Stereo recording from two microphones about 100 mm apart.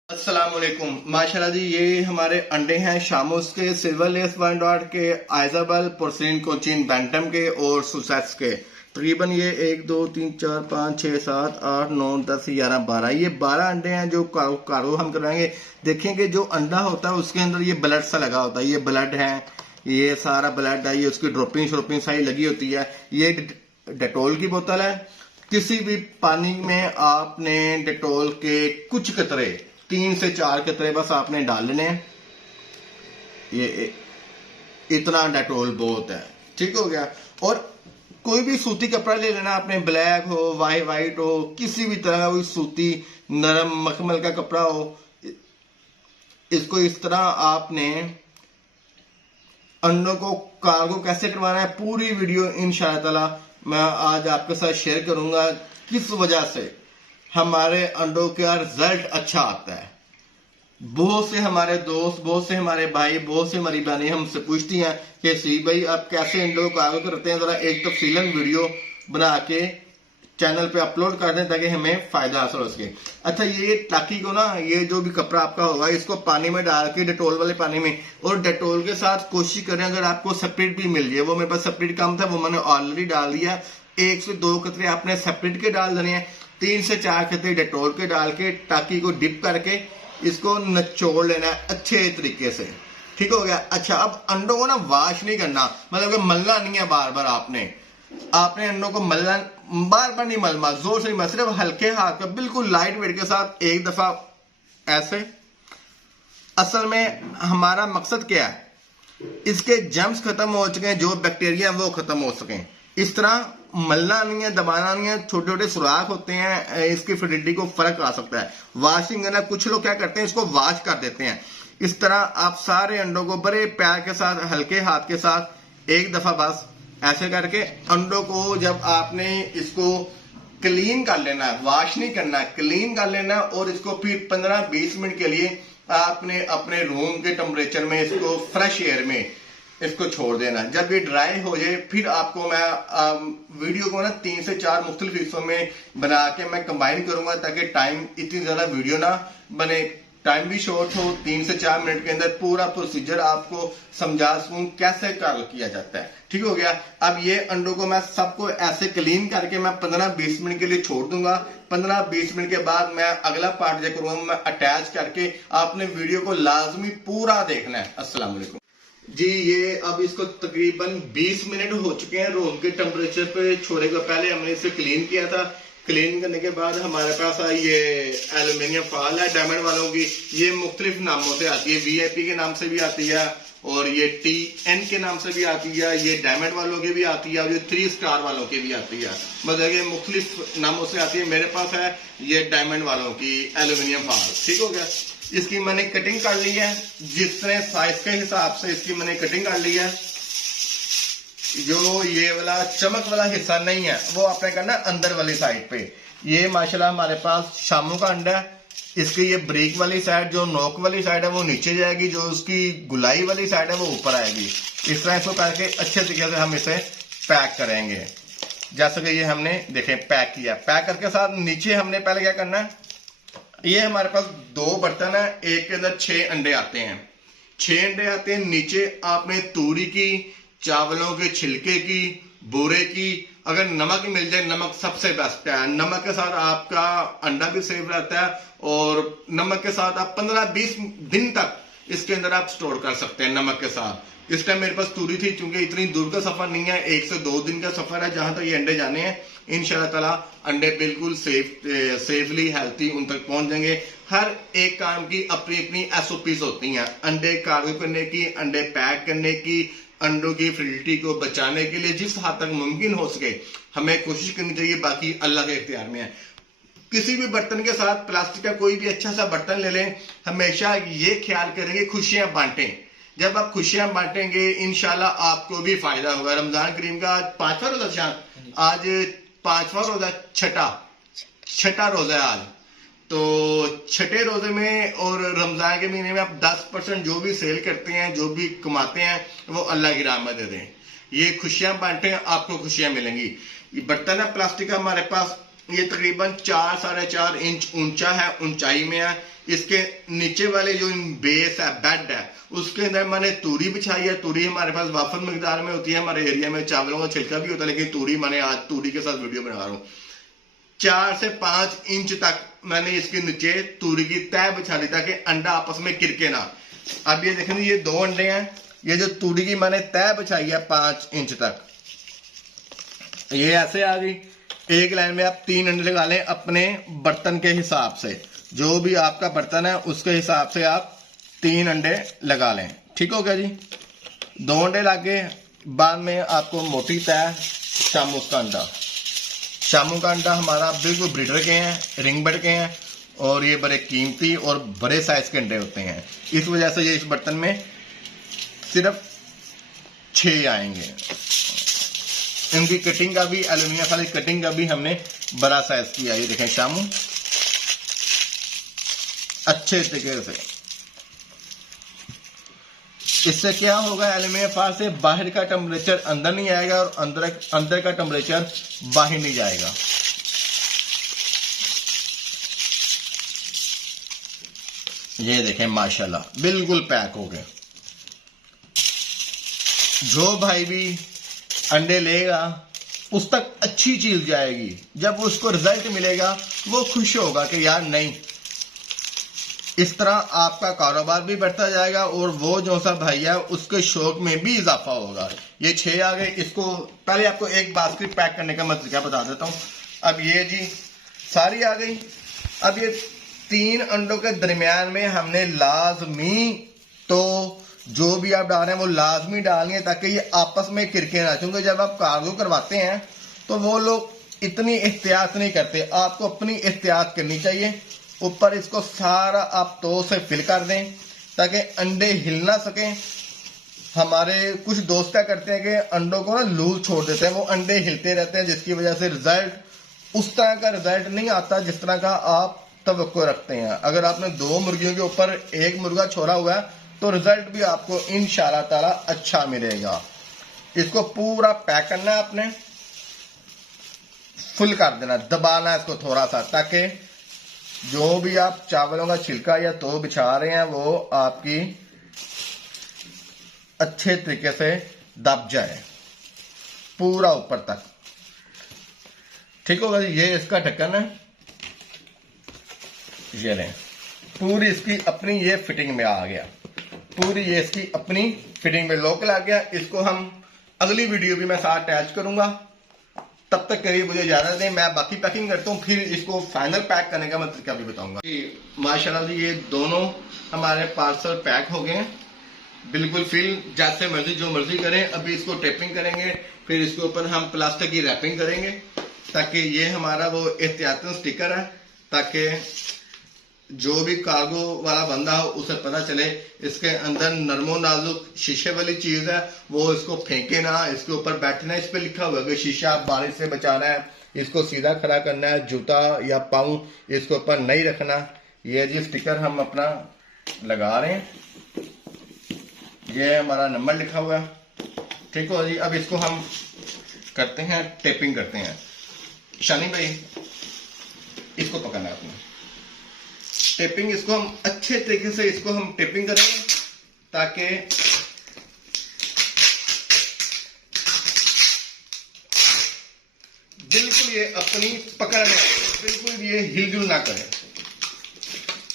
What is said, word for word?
अस्सलाम वालेकुम। माशाल्लाह जी, ये हमारे अंडे हैं शामूस के, सिल्वर लेस वन डॉट के, आइजाबल, पोर्सिन, कोचिन, बैंटम के और सुसेक्स के। तकरीबन ये एक दो तीन चार पाँच छः सात आठ नौ दस ग्यारह बारह, ये बारह अंडे हैं जो कार्गो हम कराएंगे। देखेंगे जो अंडा होता है उसके अंदर ये ब्लड सा लगा होता है, ये ब्लड है, ये सारा ब्लड है, ये उसकी ड्रॉपिंग श्रोपिंग सारी लगी होती है। ये डेटोल की बोतल है। किसी भी पानी में आपने डेटोल के कुछ कतरे, तीन से चार कतरे बस आपने डालने हैं। ये इतना डेटोल बहुत है, ठीक हो गया। और कोई भी सूती कपड़ा ले लेना आपने, ब्लैक हो, वाइट वाइट हो, किसी भी तरह का कोई सूती नरम मखमल का कपड़ा हो। इसको इस तरह आपने अंडों को कार्गो कैसे करवाना है, पूरी वीडियो इंशाअल्लाह ताला मैं आज आपके साथ शेयर करूंगा। किस वजह से हमारे अंडों का रिजल्ट अच्छा आता है। बहुत से हमारे दोस्त, बहुत से हमारे भाई, बहुत से हमारी बहनें हमसे पूछती हैं कि सी भाई आप कैसे अंडों को कार्गो करते हैं, जरा एक तफसीलन वीडियो बना के चैनल पे अपलोड कर दें ताकि हमें फायदा हासिल हो सके। अच्छा, ये टाकी को ना, ये जो भी कपड़ा आपका होगा इसको पानी में डाल के, डेटोल वाले पानी में, और डेटोल के साथ कोशिश करें अगर आपको सेपरेट भी मिल जाए। वो मेरे पास सेपरेट कम था, वो मैंने ऑलरेडी डाल दिया। एक से दो कतरे आपने सेपरेट के डाल देने हैं, तीन से चार कतरे डेटोल के डाल के टाकी को डिप करके इसको निचोड़ लेना है अच्छे तरीके से, ठीक हो गया। अच्छा, अब अंडों को ना वॉश नहीं करना, मतलब कि मलना नहीं है बार बार। आपने आपने अंडों को मलना, बार बार नहीं मलना, जोर से नहीं मल, सिर्फ हल्के हाथ का बिल्कुल लाइट वेट के साथ एक दफा ऐसे। असल में हमारा मकसद क्या है, इसके जम्स खत्म हो चुके, जो बैक्टीरिया वो खत्म हो सके। इस तरह मलना नहीं है, दबाना नहीं है, छोटे छोटे सुराख होते हैं, इसकी फर्टिलिटी को फर्क आ सकता है। वॉशिंग करना, कुछ लोग क्या करते हैं इसको वॉश कर देते हैं। इस तरह आप सारे अंडों को बड़े प्यार के साथ, हल्के हाथ के साथ एक दफा बस ऐसे करके अंडों को, जब आपने इसको क्लीन कर लेना है, वॉश नहीं करना, क्लीन कर लेना, और इसको फिर पंद्रह बीस मिनट के लिए आपने अपने रूम के टेम्परेचर में इसको फ्रेश एयर में इसको छोड़ देना। जब ये ड्राई हो जाए फिर आपको मैं आ, वीडियो को ना तीन से चार मुख्तलिफ हिस्सों में बना के मैं कंबाइन करूंगा ताकि टाइम इतनी ज्यादा वीडियो ना बने, टाइम भी शॉर्ट हो। तीन से चार मिनट के अंदर पूरा प्रोसीजर आपको समझा सकूं कैसे कार्गो किया जाता है, ठीक हो गया। अब ये अंडों को मैं सबको ऐसे क्लीन करके मैं पंद्रह बीस मिनट के लिए छोड़ दूंगा। पंद्रह बीस मिनट के बाद मैं अगला पार्ट जो करूंगा मैं अटैच करके, आपने वीडियो को लाजमी पूरा देखना है। अस्सलाम वालेकुम जी। ये अब इसको तकरीबन बीस मिनट हो चुके हैं रूम के टेम्परेचर पे छोड़े को। पहले हमने इसे क्लीन किया था, क्लीन करने के बाद हमारे पास ये एल्यूमिनियम फॉल है डायमंड वालों की। ये मुख्तलिफ नामों से आती है, वीआईपी के नाम से भी आती है, और ये टी एन के नाम से भी आती है, ये डायमंड वालों की भी आती है, और ये थ्री स्टार वालों की भी आती है। मतलब ये मुख्तलिफ नामों से आती है। मेरे पास है ये डायमंड वालों की एल्यूमिनियम फॉल, ठीक हो गया। इसकी मैंने कटिंग कर ली है, जिस तरह साइज के हिसाब से इसकी मैंने कटिंग कर ली है। जो ये वाला चमक वाला हिस्सा नहीं है वो आपने करना अंदर वाली साइड पे। ये माशाल्लाह हमारे पास शामू का अंडा है, इसकी ये ब्रेक वाली साइड, जो नोक वाली साइड है वो नीचे जाएगी, जो उसकी गुलाई वाली साइड है वो ऊपर आएगी। इस तरह इसको करके अच्छे तरीके से हम इसे पैक करेंगे, जैसे कि ये हमने देखे पैक किया। पैक करके साथ नीचे हमने पहले क्या करना है, ये हमारे पास दो बर्तन है, एक के अंदर छह अंडे आते हैं, छह अंडे आते हैं। नीचे आपने तूरी की, चावलों के छिलके की, बूरे की, अगर नमक मिल जाए, नमक सबसे बेस्ट है। नमक के साथ आपका अंडा भी सेफ रहता है, और नमक के साथ आप पंद्रह बीस दिन तक इसके अंदर आप स्टोर कर सकते हैं नमक के साथ। इस टाइम मेरे पास तूरी थी, क्योंकि इतनी दूर का सफर नहीं है, एक से दो दिन का सफर है जहां तक ये अंडे जाने हैं। इंशाल्लाह ताला अंडे बिल्कुल सेफ सेफली हेल्थी उन तक पहुंच जाएंगे। हर एक काम की अपनी अपनी एसओपीज होती हैं, अंडे कार्गो करने की, अंडे पैक करने की, अंडों की फर्टिलिटी को बचाने के लिए जिस हद तक मुमकिन हो सके हमें कोशिश करनी चाहिए, बाकी अल्लाह के इख्तियार में है। किसी भी बर्तन के साथ प्लास्टिक का कोई भी अच्छा सा बर्तन ले लें, हमेशा ये ख्याल करेंगे खुशियां बांटें। जब आप खुशियां बांटेंगे इंशाल्लाह आपको भी फायदा होगा। रमजान करीम का आज पांचवा रोजा, आज पांचवा रोजा, छठा छठा रोजा है आज। तो छठे रोजे में और रमजान के महीने में आप दस परसेंट जो भी सेल करते हैं, जो भी कमाते हैं, वो अल्लाह की राह में दे दें। ये खुशियां बांटें, आपको खुशियां मिलेंगी। ये बर्तन है प्लास्टिक का हमारे पास, ये तकरीबन चार साढ़े चार इंच ऊंचा है, ऊंचाई में है। इसके नीचे वाले जो बेस है, बेड है, उसके अंदर मैंने तूरी बिछाई है। तूरी हमारे पास वाफर मिकदार में होती है, हमारे एरिया में चावलों का छिलका भी होता है, लेकिन तूरी मैंने आज तूरी के साथ वीडियो बना रहा हूँ। चार से पांच इंच तक मैंने इसके नीचे तूरी की तह बिछा दी ताकि अंडा आपस में किरके ना। अब ये देखेंगे, ये दो अंडे हैं। ये जो तूरी की मैंने तह बिछाई है पांच इंच तक, ये ऐसे आ गई। एक लाइन में आप तीन अंडे लगा लें अपने बर्तन के हिसाब से, जो भी आपका बर्तन है उसके हिसाब से आप तीन अंडे लगा लें। ठीक हो गया जी। दो अंडे लगे, बाद में आपको मोटी तह शामू का अंडा। शामू का अंडा हमारा बिल्कुल ब्रीडर के हैं, रिंग बर्ड के हैं, और ये बड़े कीमती और बड़े साइज के अंडे होते हैं। इस वजह से ये इस बर्तन में सिर्फ छह आएंगे। इनकी कटिंग का भी, एल्यूमिनियम वाली कटिंग का भी हमने बड़ा साइज किया। ये देखें शामू अच्छे तरीके से। इससे क्या होगा, एल्यूमिनियम फॉयल से बाहर का टेम्परेचर अंदर नहीं आएगा और अंदर अंदर का टेम्परेचर बाहर नहीं जाएगा। ये देखें माशाल्लाह बिल्कुल पैक हो गए। जो भाई भी अंडे लेगा उस तक अच्छी चीज जाएगी। जब उसको रिजल्ट मिलेगा वो खुश होगा कि यार नहीं, इस तरह आपका कारोबार भी बढ़ता जाएगा और वो जो सा भाई है उसके शौक में भी इजाफा होगा। ये छह आ गए। इसको पहले आपको एक बास्केट पैक करने का मैं तरीका बता देता हूं। अब ये जी सारी आ गई। अब ये तीन अंडों के दरमियान में हमने लाजमी, तो जो भी आप डाल रहे हैं वो लाजमी डालनी है ताकि ये आपस में किरके ना। क्योंकि जब आप कार्गो करवाते हैं तो वो लोग इतनी एहतियात नहीं करते, आपको अपनी एहतियात करनी चाहिए। ऊपर इसको सारा आप तो से फिल कर दें ताकि अंडे हिल ना सकें। हमारे कुछ दोस्त क्या करते हैं कि अंडों को ना लूज छोड़ देते हैं, वो अंडे हिलते रहते हैं, जिसकी वजह से रिजल्ट उस तरह का रिजल्ट नहीं आता जिस तरह का आप तवक्को रखते हैं। अगर आपने दो मुर्गियों के ऊपर एक मुर्गा छोड़ा हुआ है तो रिजल्ट भी आपको इंशाल्लाह ताला अच्छा मिलेगा। इसको पूरा पैक करना है आपने, फुल कर देना, दबाना है इसको थोड़ा सा, ताकि जो भी आप चावलों का छिलका या तो बिछा रहे हैं वो आपकी अच्छे तरीके से दब जाए पूरा ऊपर तक। ठीक होगा। ये इसका ढक्कन है, ये लें, पूरी इसकी अपनी ये फिटिंग में आ गया, पूरी ये इसकी अपनी फिटिंग में लॉक लग गया। इसको हम अगली वीडियो भी मैं साथ अटैच करूंगा। तब तक करिए मुझे इजाजत दें, मैं बाकी पैकिंग करता हूँ, फिर इसको फाइनल पैक करने का मैं तरीका भी बताऊंगा। माशाल्लाह जी ये दोनों हमारे पार्सल पैक हो गए हैं, बिल्कुल फिल, जैसे मर्जी जो मर्जी करें। अभी इसको टेपिंग करेंगे, फिर इसके ऊपर हम प्लास्टिक की रैपिंग करेंगे ताकि ये हमारा वो एहतियातन स्टिकर है, ताकि जो भी कार्गो वाला बंदा हो उसे पता चले इसके अंदर नरमो नाजुक शीशे वाली चीज है, वो इसको फेंके ना, इसके ऊपर बैठना। इस पे लिखा हुआ है कि शीशा बारिश से बचाना है, इसको सीधा खड़ा करना है, जूता या पाँव इसके ऊपर नहीं रखना। ये जी स्टिकर हम अपना लगा रहे हैं, ये हमारा नंबर लिखा हुआ है। ठीक हो जी। अब इसको हम करते हैं, टेपिंग करते हैं। शानी भाई इसको पकड़ना है अपना, टेपिंग इसको हम अच्छे तरीके से इसको हम टेपिंग करेंगे ताकि बिल्कुल ये अपनी पकड़ में बिल्कुल ये हिलजुल ना करे।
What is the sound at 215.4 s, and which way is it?
A man's voice, 15° right (ahead or behind).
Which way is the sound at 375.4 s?
45° right (ahead or behind).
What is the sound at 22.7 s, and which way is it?
A man's voice, 20° right (ahead or behind).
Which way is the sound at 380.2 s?
30° right (ahead or behind).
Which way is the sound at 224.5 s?
15° left (ahead or behind).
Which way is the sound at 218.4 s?
Centre (ahead or behind).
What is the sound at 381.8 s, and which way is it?
Speech, 20° right (ahead or behind).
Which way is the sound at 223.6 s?
15° right (ahead or behind).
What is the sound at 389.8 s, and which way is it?
A man's voice, 35° right (ahead or behind).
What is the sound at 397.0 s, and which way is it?
A man's voice, 25° left (ahead or behind).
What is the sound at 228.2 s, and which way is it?
Speech, centre (ahead or behind).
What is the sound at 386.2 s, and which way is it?
A man's voice, 40° right (ahead or behind).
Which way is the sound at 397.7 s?
5° left (ahead or behind).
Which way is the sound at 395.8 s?
40° right (ahead or behind).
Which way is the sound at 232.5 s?
Centre (ahead or behind).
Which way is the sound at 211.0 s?
20° right (ahead or behind).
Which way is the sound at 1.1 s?
Centre (ahead or behind).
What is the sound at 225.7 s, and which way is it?
A man's voice, 10° right (ahead or behind).